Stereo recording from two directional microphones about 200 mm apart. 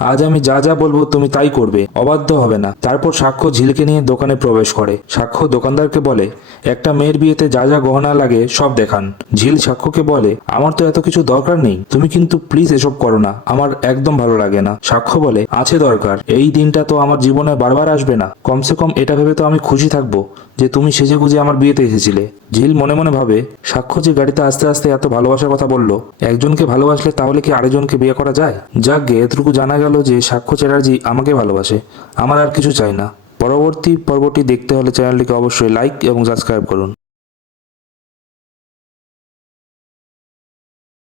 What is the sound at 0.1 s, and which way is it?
Speech, 35° left (ahead or behind).